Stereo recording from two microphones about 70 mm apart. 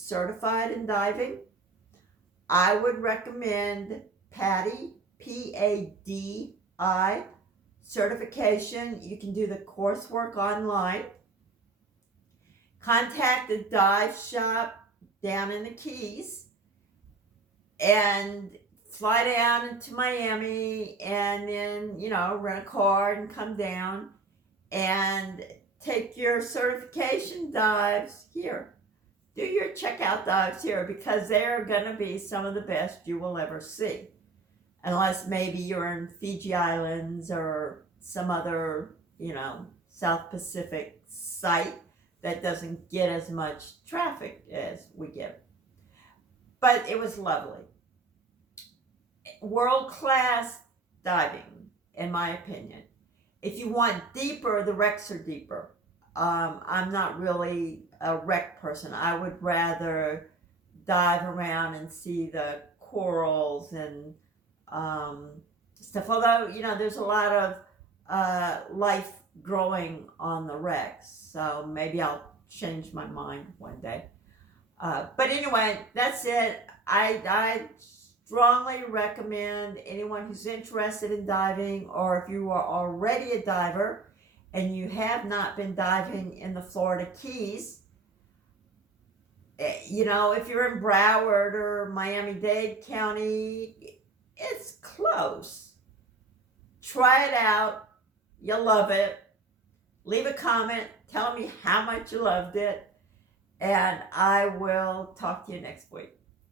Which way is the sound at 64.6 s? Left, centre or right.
Left.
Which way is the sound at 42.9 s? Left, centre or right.
Left.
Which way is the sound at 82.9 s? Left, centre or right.
Left.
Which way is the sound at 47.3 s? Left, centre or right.
Left.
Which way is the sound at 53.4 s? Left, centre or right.
Left.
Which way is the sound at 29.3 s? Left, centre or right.
Left.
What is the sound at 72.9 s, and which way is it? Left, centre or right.
Speech, left.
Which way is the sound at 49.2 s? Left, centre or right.
Left.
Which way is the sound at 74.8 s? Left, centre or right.
Left.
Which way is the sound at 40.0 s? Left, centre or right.
Left.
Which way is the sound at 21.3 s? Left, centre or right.
Left.